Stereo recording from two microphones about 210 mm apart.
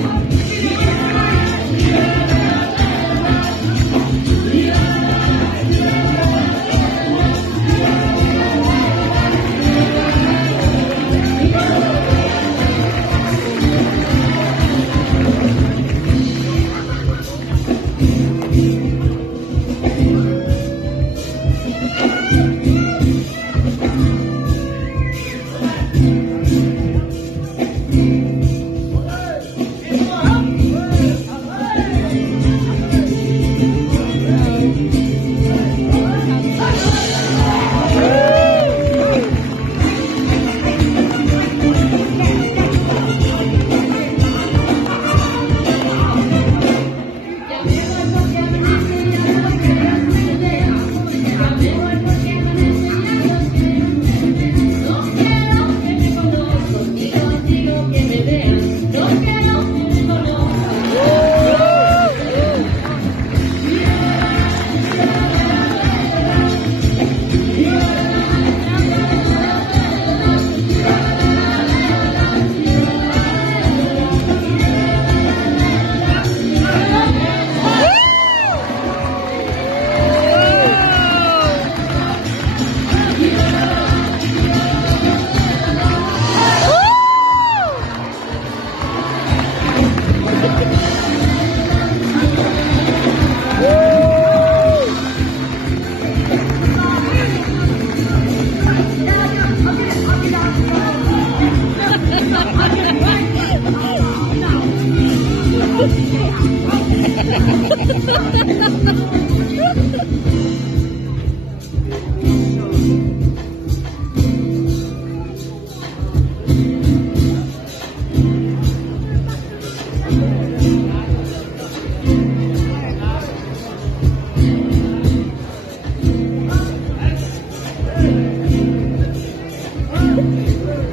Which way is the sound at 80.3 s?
40° left (ahead or behind).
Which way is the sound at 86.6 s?
25° left (ahead or behind).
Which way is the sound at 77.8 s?
40° left (ahead or behind).